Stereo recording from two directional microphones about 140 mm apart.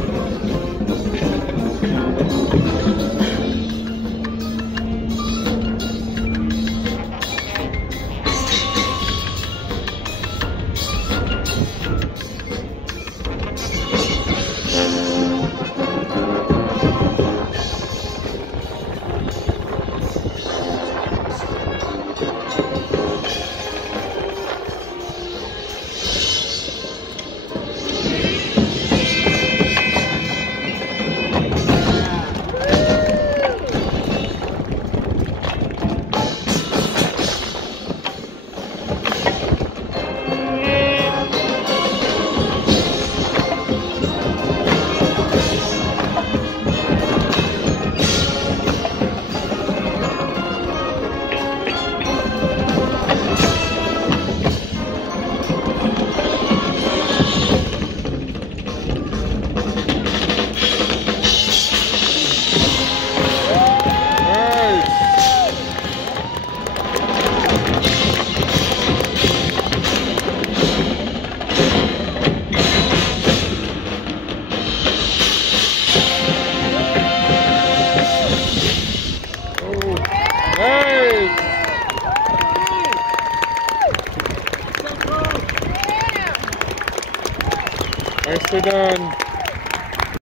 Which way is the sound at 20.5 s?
30° right (ahead or behind).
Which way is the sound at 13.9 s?
30° right (ahead or behind).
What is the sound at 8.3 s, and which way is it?
Music, 25° right (ahead or behind).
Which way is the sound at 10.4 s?
35° right (ahead or behind).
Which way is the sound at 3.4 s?
30° right (ahead or behind).